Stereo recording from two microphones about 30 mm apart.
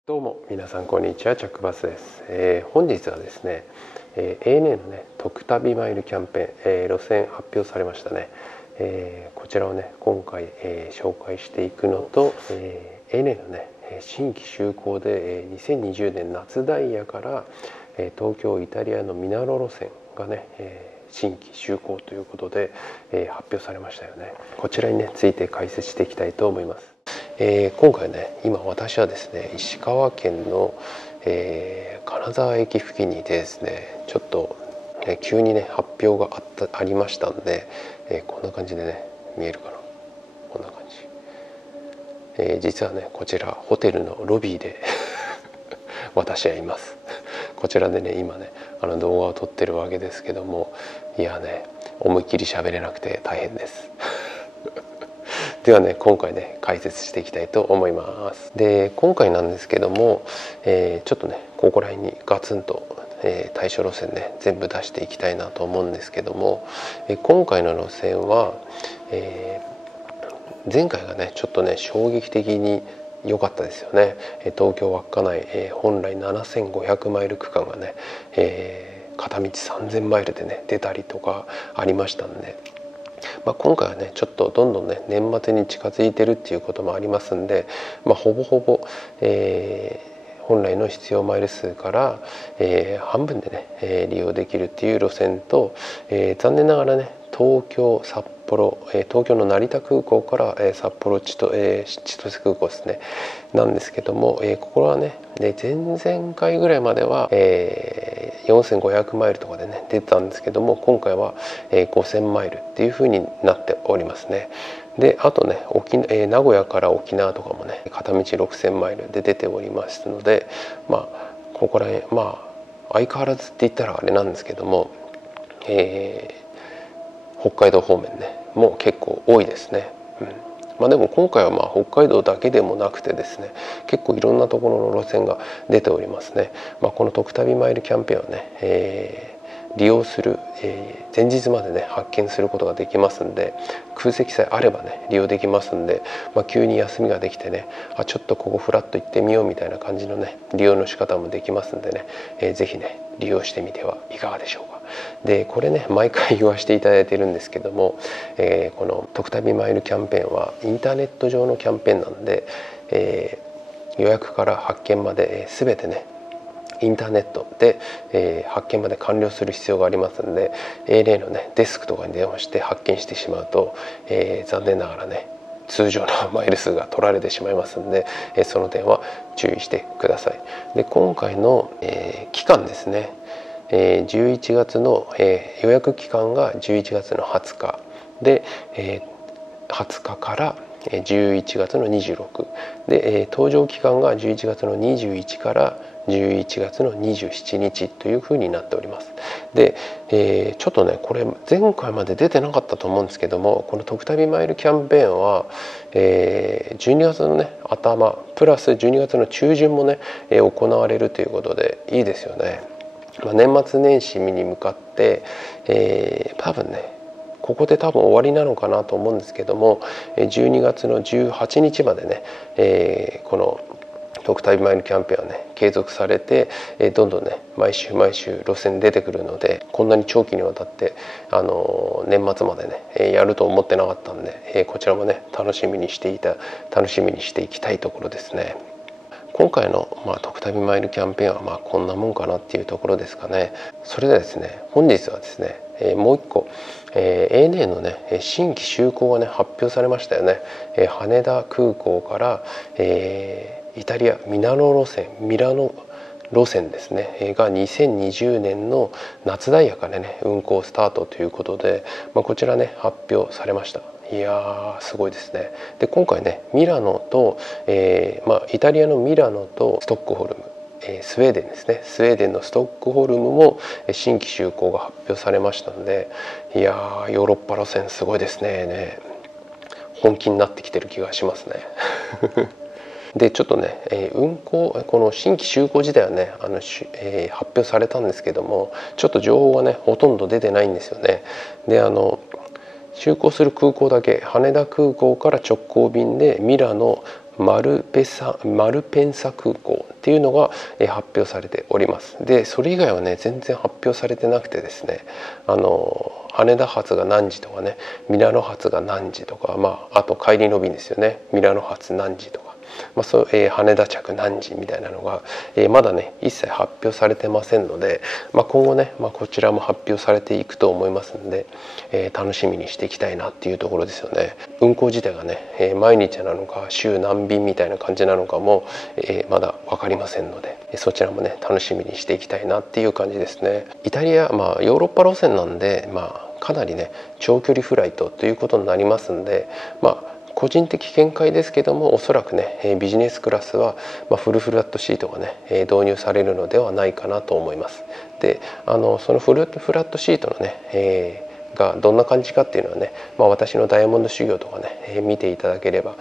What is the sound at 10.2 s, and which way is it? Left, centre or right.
Speech, left.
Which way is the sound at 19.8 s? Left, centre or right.
Left.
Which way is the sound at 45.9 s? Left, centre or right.
Centre.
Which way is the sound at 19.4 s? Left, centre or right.
Centre.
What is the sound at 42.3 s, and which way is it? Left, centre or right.
Speech, centre.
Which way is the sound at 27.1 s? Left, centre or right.
Centre.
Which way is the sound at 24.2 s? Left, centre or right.
Left.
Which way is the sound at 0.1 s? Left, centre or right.
Left.